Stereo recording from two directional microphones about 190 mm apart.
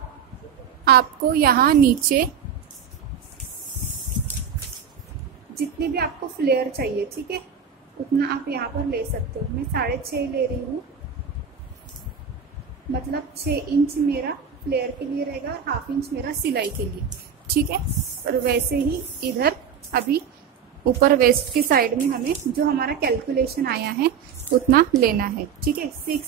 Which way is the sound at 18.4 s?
55° right (ahead or behind).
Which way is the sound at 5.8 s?
55° right (ahead or behind).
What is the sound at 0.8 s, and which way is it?
A woman's voice, 55° right (ahead or behind).